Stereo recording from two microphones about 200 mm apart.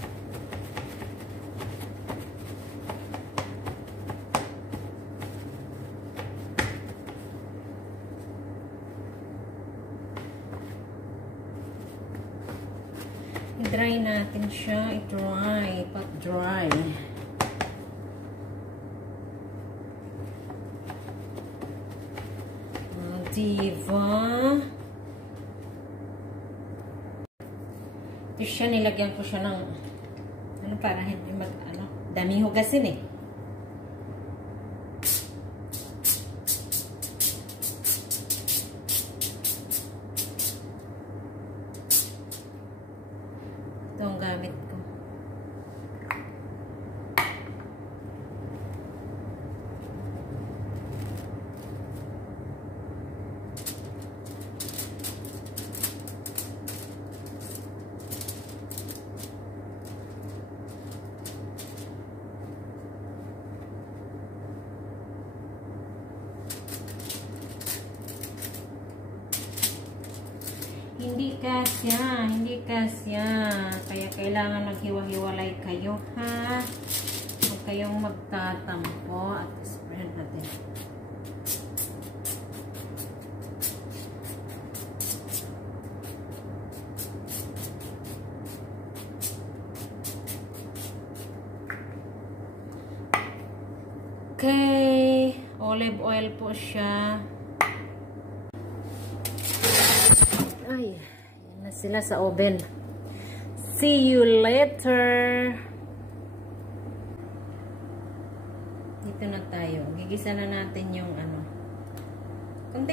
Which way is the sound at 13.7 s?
30° right (ahead or behind).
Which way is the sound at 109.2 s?
45° right (ahead or behind).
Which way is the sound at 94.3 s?
35° right (ahead or behind).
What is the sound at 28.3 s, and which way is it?
A woman's voice, 30° right (ahead or behind).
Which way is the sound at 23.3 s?
30° right (ahead or behind).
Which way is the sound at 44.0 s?
35° right (ahead or behind).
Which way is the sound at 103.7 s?
10° left (ahead or behind).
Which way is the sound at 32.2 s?
30° right (ahead or behind).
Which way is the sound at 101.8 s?
15° left (ahead or behind).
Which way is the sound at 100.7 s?
10° left (ahead or behind).